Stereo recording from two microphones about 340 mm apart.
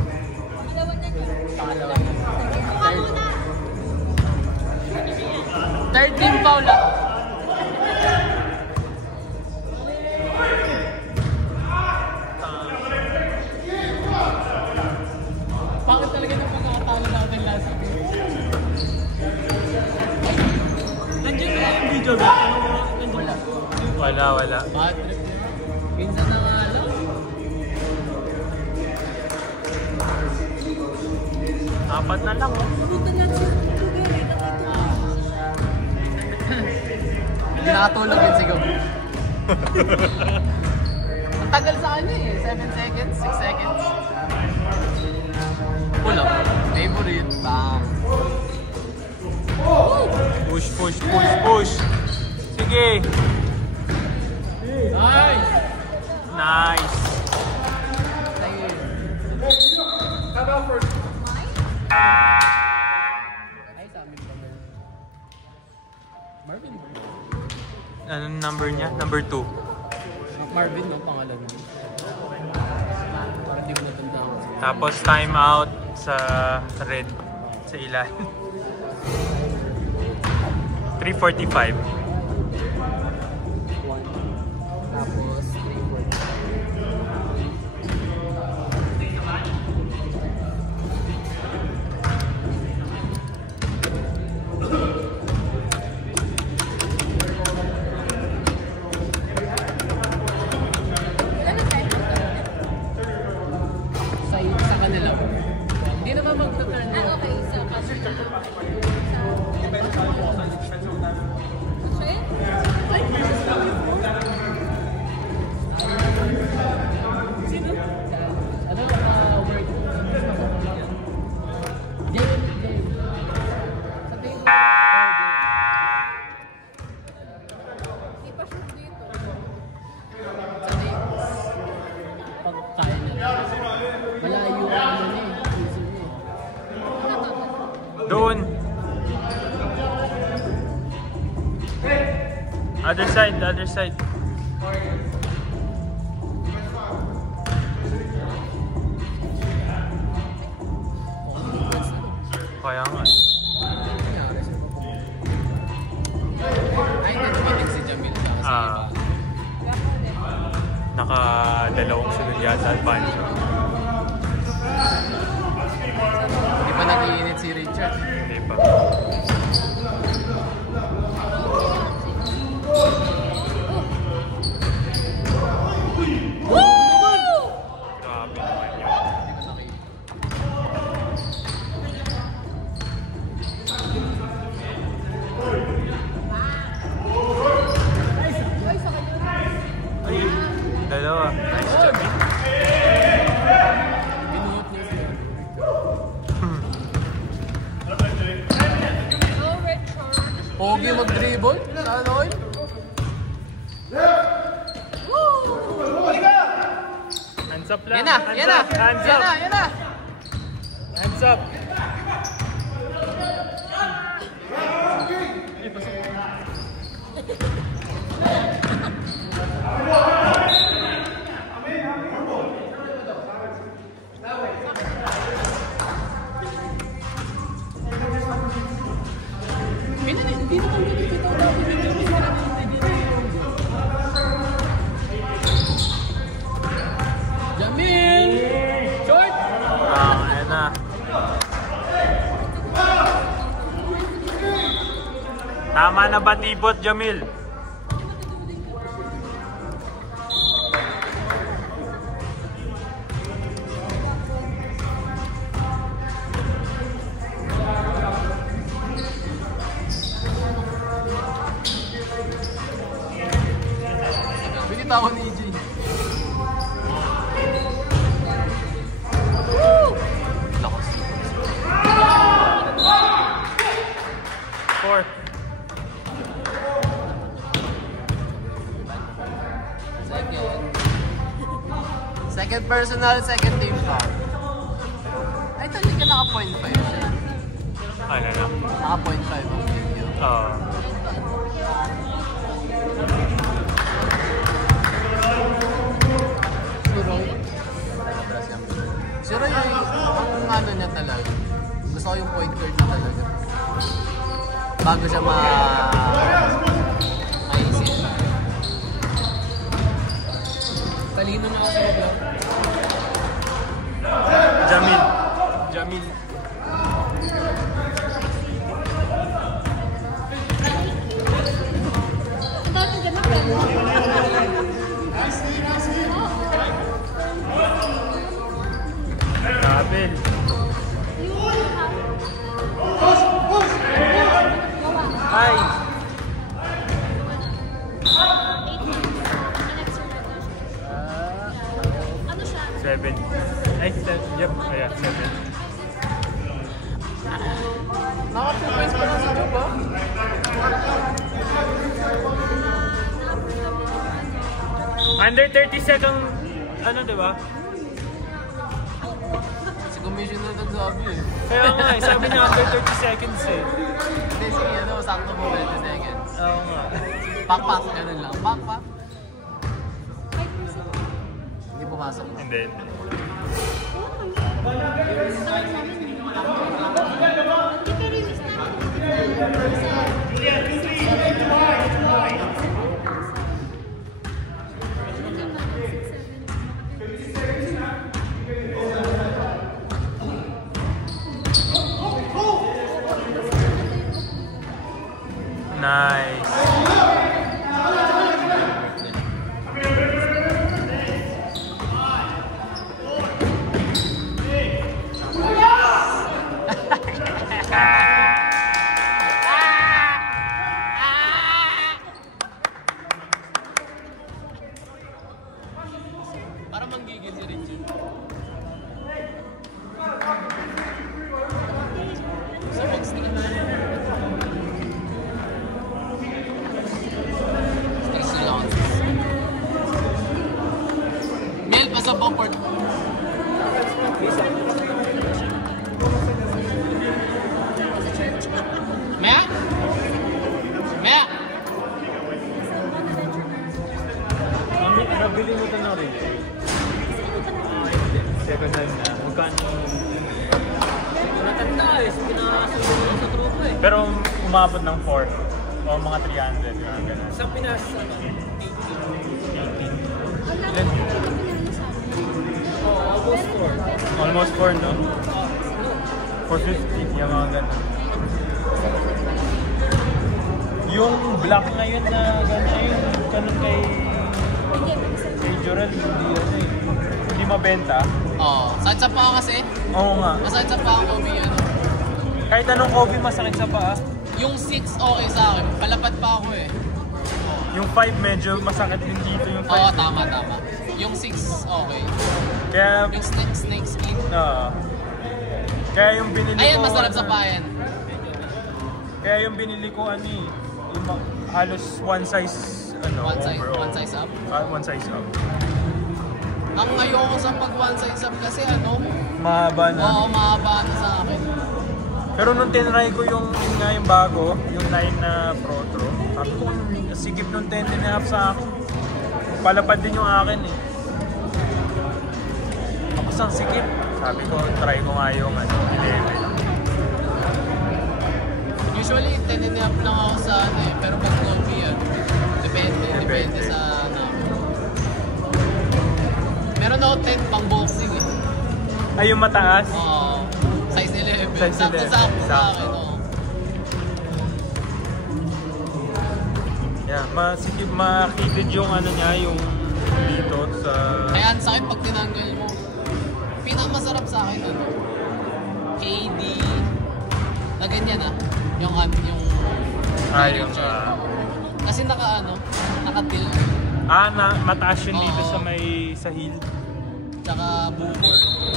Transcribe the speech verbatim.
Third team foul lang. Bakit talaga yung pagkakatalo natin last week? Nandiyan na yung video ba? Wala. Wala, wala. Bad trip na. Pinsan na nga lang. Apat na lang oh. Hindi nakatulog yun sigaw. Ang tagal sa kanya eh. seven seconds, six seconds. Pull up. Favorite. Bang. Push, push, push, push. Sige. Nice. Nice. How about first? Marvin. Anong number niya? Number two. Marvin, no? Pangalan mo. Parang di mo natandaan. Tapos time out sa red. Sa ilan. three forty-five. Tapos three forty-five. Doon. Other side, the other side. Kaya nga. Ay, nagpinig si Jamil kasi ah. Naka-dalawang sunod yata at banjo. Hindi pa nag-iinit si Richard. Hindi pa. Dalawa. Nice job. Pogi mag-dribble? Saan oil? Hands up lang. Yan na, yan na. Hands up. Yan na, yan na. Hands up. Jamil! Short! Ah, ayan na. Tama na ba tibot, Jamil? Ako ni E J. Woo! Lakas. Four. Second. Second personal, second team foul. Ay, tali ka naka point five. Ano na? Naka point five ang video. Oo. Zero. Zero yung ang ano niya talaga. Gusto ko yung point thirty talaga. Bago siya ma... maisip. Talino na ako sa vlog. Jamil. Jamil. Abel. Hi. Seven. Ay, yep. Ayan, seven. Naka-surprise pa lang sa job, ha? Under thirty second, ano diba? Si Commissioner nagsabi eh. Kaya nga eh, sabi niya under thirty seconds eh. Hindi, sige ano, sakto mo thirty seconds. Oo nga. Pak-pak, ganun lang. Pak-pak. Hindi pumasok na. Hindi. Nice. Para manggigil si Richie. Sa box na naman. Mel, pasa bumper. Mea? Mea? Nabili mo ito na rin. Second hand na. Magkano? Matanda eh. Pinakasunod mo sa trupa eh. Pero umabot ng four. O mga three hundred. Sa Pinas, ano? eighteen. Ilan? Oh, almost four. Almost four, no? four fifty. Yung mga gano'n. Yung black na yun na gano'n yun. Gano'n kay... kay Jorel. Hindi ano eh. Hindi mabenta. Oo. Sakit sa paa kasi? Oo nga. Masakit sa paa ang Kobe ano. Kahit anong Kobe masakit sa paa? Yung six okay sa akin. Palapad pa ako eh. Yung five medyo masakit din dito yung five. Oo, tama, tama. Yung six okay. Kaya... yung snake, snake skin. Oo. Kaya yung binili ko... ayan, masarap sa payan. Kaya yung binili ko ano eh. Yung halos one size ano, one size, overall. One size up? Uh, one size up. Ang ayoko sa pag one size up kasi ano? Mahaba na. Oo, mahaba na sa akin. Pero nung tinry ko yung, yung nga yung bago, yung nine na Pro Tro, sabi ko, sigip nung ten and a half sa akin. Palapad din yung akin eh. Tapos ang sikip. Sabi ko, try ko nga yung ano, eleven. Usually, ten and a half lang ako sa ano eh. Pero pag Kobe yan, depende, depende, depende sa ano. Meron ako ten pang boxing eh. Ay, yung mataas? Oo. Size eleven. Sakto-sakto sa akin, oo. Yeah, masikip, makitid yung ano niya, yung dito sa... kaya ang sakit pag tinanggal mo. Pinakamasarap sa akin, ano? K D... na ganyan ah. Yung ano, yung... ah, yung... Uh... kasi naka ano, naka-tilt. Ah, na, mataas yun dito sa may... sa heel. Tsaka boomer.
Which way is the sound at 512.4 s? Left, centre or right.
Centre.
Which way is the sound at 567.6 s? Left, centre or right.
Centre.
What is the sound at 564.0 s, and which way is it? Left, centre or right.
Speech, centre.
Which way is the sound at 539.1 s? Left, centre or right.
Centre.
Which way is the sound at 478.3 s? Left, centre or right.
Centre.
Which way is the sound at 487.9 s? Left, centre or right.
Centre.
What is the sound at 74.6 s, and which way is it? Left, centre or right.
Speech, centre.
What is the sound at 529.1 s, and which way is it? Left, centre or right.
Speech, centre.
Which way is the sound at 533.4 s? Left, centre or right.
Centre.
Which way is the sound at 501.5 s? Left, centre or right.
Centre.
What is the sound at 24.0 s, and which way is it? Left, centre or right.
Speech, centre.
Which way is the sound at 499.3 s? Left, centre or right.
Centre.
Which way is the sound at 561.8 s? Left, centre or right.
Centre.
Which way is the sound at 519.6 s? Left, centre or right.
Centre.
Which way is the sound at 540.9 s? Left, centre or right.
Centre.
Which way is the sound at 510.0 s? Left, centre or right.
Centre.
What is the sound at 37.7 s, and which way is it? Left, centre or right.
Speech, centre.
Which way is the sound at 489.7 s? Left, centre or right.
Centre.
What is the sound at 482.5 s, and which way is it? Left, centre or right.
Speech, centre.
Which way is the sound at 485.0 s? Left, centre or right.
Centre.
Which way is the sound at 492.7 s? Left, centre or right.
Centre.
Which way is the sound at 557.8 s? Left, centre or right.
Centre.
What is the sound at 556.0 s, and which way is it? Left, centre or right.
Speech, centre.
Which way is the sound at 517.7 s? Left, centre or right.
Centre.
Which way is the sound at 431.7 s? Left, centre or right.
Centre.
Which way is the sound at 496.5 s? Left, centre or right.
Centre.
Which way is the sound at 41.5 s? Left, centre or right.
Centre.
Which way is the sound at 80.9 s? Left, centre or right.
Centre.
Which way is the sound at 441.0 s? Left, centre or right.
Centre.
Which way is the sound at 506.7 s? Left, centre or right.
Centre.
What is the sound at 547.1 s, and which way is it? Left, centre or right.
Speech, centre.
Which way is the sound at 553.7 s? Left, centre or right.
Centre.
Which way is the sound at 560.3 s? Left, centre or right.
Centre.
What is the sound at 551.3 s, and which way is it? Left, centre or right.
Speech, centre.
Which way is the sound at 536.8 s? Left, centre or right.
Centre.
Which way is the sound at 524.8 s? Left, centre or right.
Centre.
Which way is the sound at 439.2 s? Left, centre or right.
Centre.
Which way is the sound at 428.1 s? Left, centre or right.
Centre.